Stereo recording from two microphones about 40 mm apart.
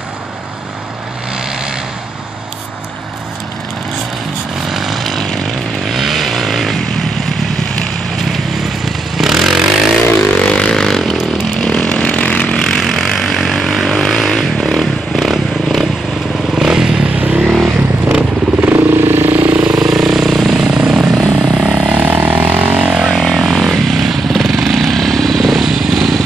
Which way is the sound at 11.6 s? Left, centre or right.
Left.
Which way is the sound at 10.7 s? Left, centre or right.
Centre.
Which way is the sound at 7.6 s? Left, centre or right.
Left.